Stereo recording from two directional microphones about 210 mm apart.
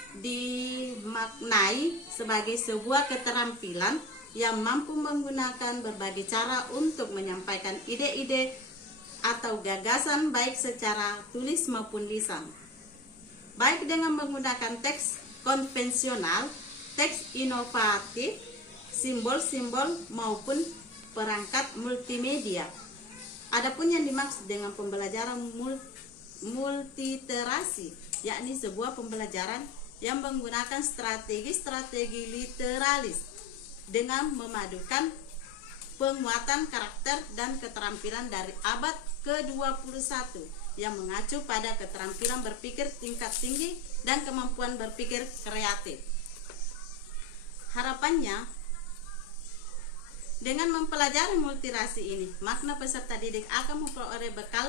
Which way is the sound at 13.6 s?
15° left (ahead or behind).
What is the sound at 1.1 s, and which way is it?
A woman's voice, 15° left (ahead or behind).